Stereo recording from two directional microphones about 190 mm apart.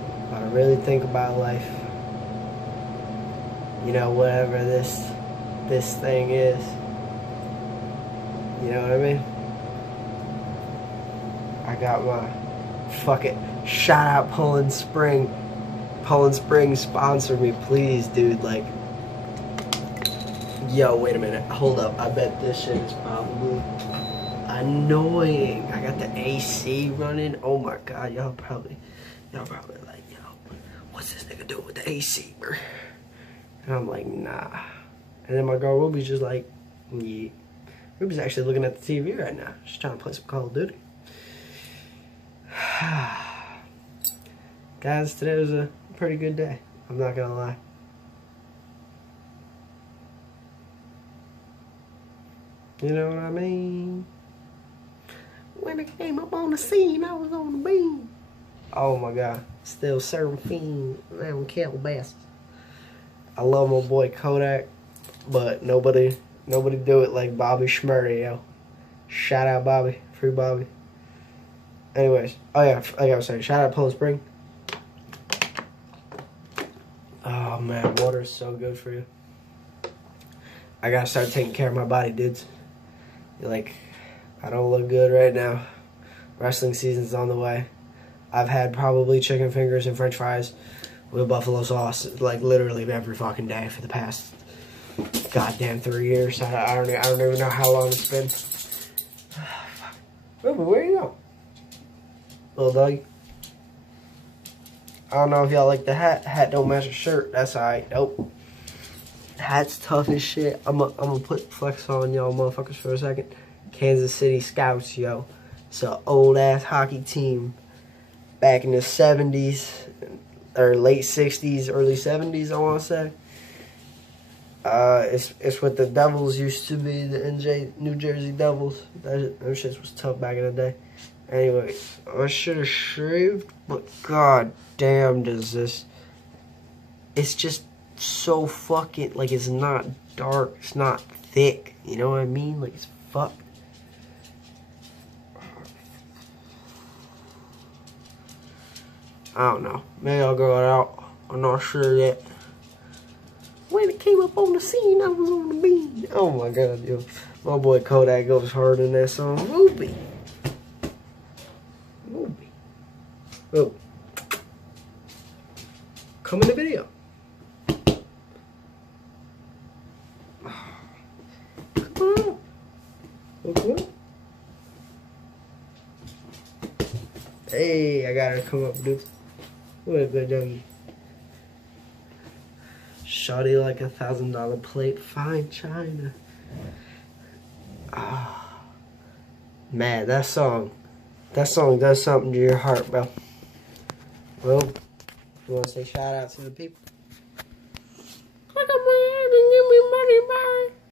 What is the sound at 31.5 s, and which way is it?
Speech, centre (ahead or behind).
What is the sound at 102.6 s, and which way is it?
Speech, 5° right (ahead or behind).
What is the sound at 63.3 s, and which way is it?
Speech, 5° left (ahead or behind).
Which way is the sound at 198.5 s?
25° left (ahead or behind).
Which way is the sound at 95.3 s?
5° left (ahead or behind).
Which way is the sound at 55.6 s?
Centre (ahead or behind).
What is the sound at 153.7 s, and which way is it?
Speech, 5° right (ahead or behind).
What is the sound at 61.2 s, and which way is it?
Speech, centre (ahead or behind).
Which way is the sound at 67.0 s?
Centre (ahead or behind).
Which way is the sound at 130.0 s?
5° right (ahead or behind).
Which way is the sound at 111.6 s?
5° left (ahead or behind).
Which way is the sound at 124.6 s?
5° right (ahead or behind).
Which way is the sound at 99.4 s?
5° right (ahead or behind).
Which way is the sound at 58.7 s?
Centre (ahead or behind).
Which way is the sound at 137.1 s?
Centre (ahead or behind).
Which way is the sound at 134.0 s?
Centre (ahead or behind).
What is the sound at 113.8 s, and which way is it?
Speech, 5° left (ahead or behind).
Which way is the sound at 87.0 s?
Centre (ahead or behind).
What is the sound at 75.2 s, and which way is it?
Typing, 5° left (ahead or behind).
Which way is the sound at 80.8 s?
Centre (ahead or behind).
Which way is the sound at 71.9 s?
Centre (ahead or behind).